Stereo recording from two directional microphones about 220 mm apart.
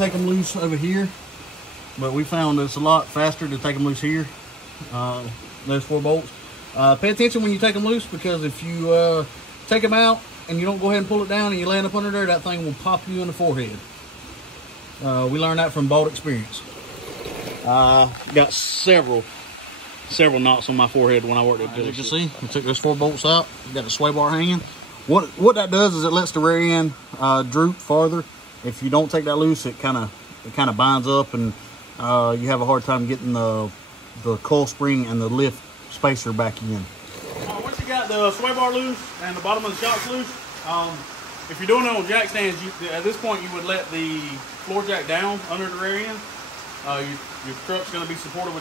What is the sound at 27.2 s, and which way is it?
Speech, 20° left (ahead or behind).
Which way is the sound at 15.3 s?
5° left (ahead or behind).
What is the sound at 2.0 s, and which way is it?
Speech, 5° left (ahead or behind).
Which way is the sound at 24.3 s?
Centre (ahead or behind).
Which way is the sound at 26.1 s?
20° left (ahead or behind).